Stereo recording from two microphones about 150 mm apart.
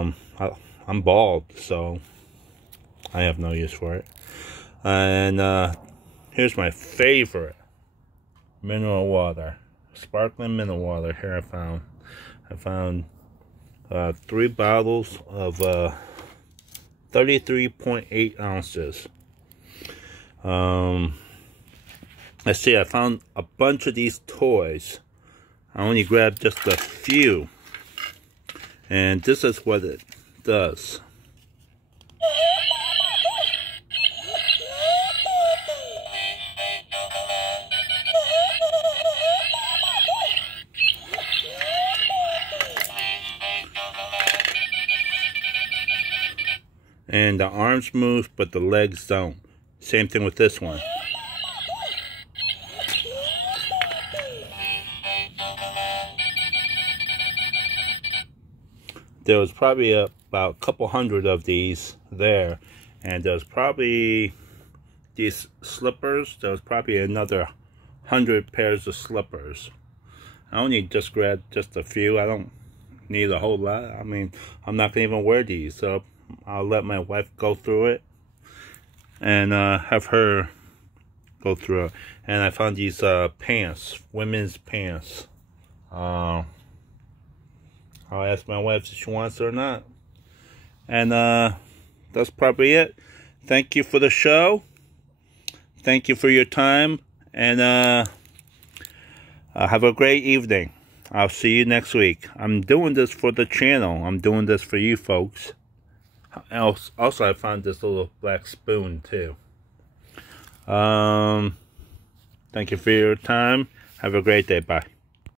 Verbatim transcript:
Um, I, I'm bald, so I have no use for it. And uh, here's my favorite mineral water, sparkling mineral water. Here I found, I found uh, three bottles of uh, thirty-three point eight ounces. Um, let's see, I found a bunch of these toys. I only grabbed just a few, and this is what it does. And the arms move, but the legs don't. Same thing with this one. There was probably a, about a couple hundred of these there, and there's probably these slippers. There was probably another hundred pairs of slippers. I only just grabbed just a few. I don't need a whole lot. I mean, I'm not gonna even wear these, so I'll let my wife go through it and uh, have her go through it. And I found these uh, pants, women's pants. Uh, I'll ask my wife if she wants it or not. And uh, that's probably it. Thank you for the show. Thank you for your time. And uh, uh, have a great evening. I'll see you next week. I'm doing this for the channel. I'm doing this for you folks. Also, I found this little black spoon too. Um, thank you for your time. Have a great day. Bye.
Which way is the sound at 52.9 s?
20° left (ahead or behind).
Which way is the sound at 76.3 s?
20° right (ahead or behind).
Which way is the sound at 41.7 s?
10° left (ahead or behind).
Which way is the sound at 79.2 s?
10° right (ahead or behind).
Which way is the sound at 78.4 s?
15° right (ahead or behind).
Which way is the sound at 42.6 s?
20° right (ahead or behind).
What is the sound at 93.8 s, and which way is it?
Speech, 5° left (ahead or behind).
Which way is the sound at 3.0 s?
15° right (ahead or behind).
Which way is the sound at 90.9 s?
15° right (ahead or behind).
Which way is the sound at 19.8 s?
20° right (ahead or behind).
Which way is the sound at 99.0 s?
20° left (ahead or behind).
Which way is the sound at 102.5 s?
15° left (ahead or behind).